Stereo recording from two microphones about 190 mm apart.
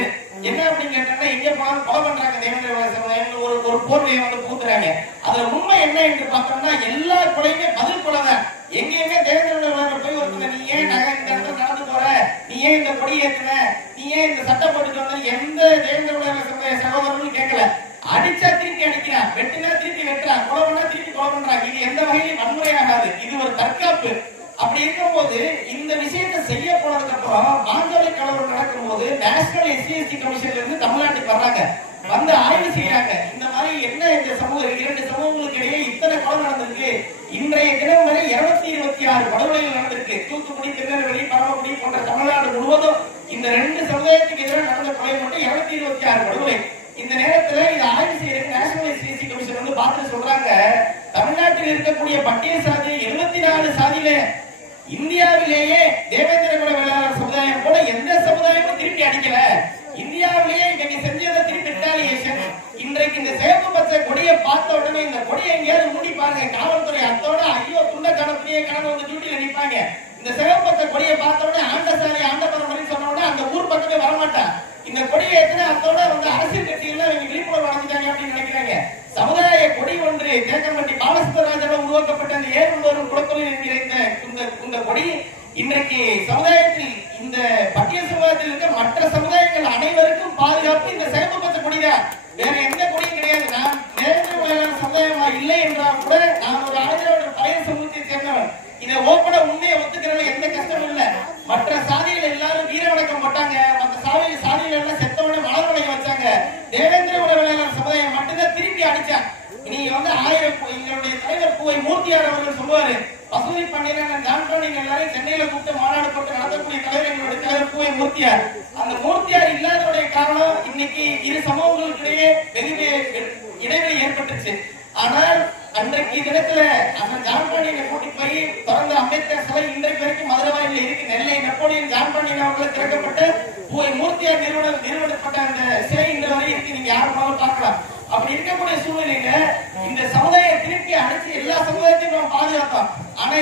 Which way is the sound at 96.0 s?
30° left (ahead or behind).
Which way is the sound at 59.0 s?
30° left (ahead or behind).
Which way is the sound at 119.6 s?
30° left (ahead or behind).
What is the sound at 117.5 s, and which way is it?
Speech, 30° left (ahead or behind).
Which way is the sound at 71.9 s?
30° left (ahead or behind).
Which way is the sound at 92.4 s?
30° left (ahead or behind).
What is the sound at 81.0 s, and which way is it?
A man's voice, 30° left (ahead or behind).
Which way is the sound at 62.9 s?
30° left (ahead or behind).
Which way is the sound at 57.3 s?
30° left (ahead or behind).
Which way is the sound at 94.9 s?
30° left (ahead or behind).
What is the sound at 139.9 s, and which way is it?
Speech, 30° left (ahead or behind).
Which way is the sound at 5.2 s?
30° left (ahead or behind).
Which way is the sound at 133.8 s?
30° left (ahead or behind).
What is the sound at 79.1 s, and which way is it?
A man's voice, 30° left (ahead or behind).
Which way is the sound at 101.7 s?
30° left (ahead or behind).